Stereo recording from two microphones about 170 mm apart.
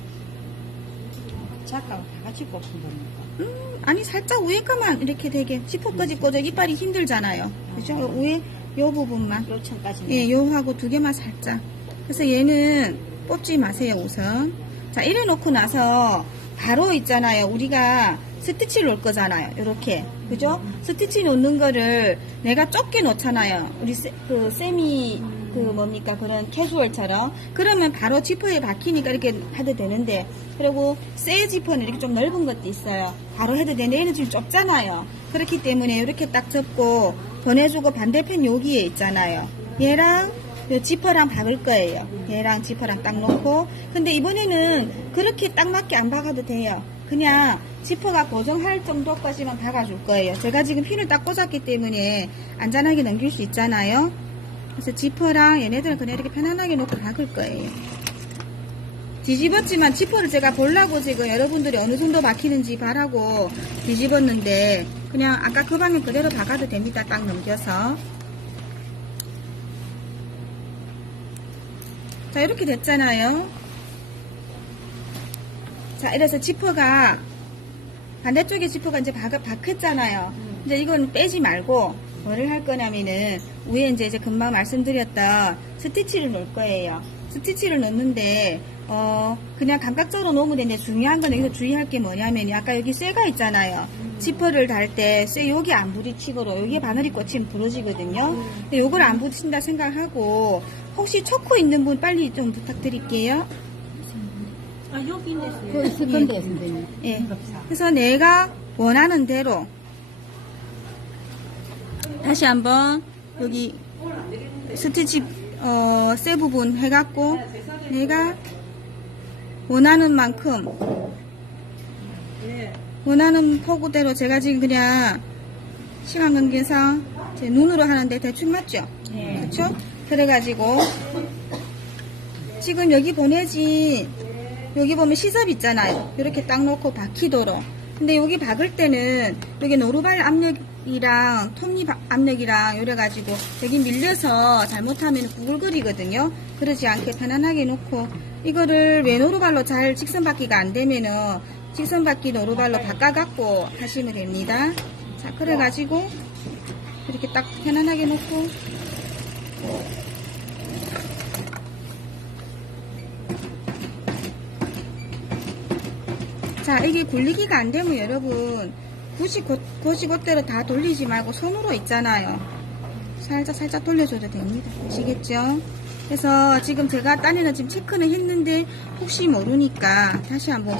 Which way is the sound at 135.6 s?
65° left (ahead or behind).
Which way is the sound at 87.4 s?
55° left (ahead or behind).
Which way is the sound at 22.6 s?
55° left (ahead or behind).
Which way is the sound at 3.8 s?
55° left (ahead or behind).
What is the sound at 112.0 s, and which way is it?
Speech, 90° left.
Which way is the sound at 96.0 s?
40° left (ahead or behind).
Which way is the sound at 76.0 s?
60° left (ahead or behind).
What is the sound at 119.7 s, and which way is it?
Speech, 65° left (ahead or behind).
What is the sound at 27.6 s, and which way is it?
A woman's voice, 60° left (ahead or behind).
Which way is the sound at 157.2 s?
65° left (ahead or behind).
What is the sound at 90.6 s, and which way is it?
A woman's voice, 45° left (ahead or behind).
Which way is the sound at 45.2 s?
45° left (ahead or behind).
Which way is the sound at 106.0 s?
25° left (ahead or behind).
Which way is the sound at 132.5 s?
60° left (ahead or behind).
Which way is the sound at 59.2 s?
60° left (ahead or behind).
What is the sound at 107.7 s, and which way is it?
A woman's voice, 55° left (ahead or behind).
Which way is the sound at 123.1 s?
60° left (ahead or behind).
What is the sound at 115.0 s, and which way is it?
Speech, 70° left (ahead or behind).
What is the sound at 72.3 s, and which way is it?
A woman's voice, 65° left (ahead or behind).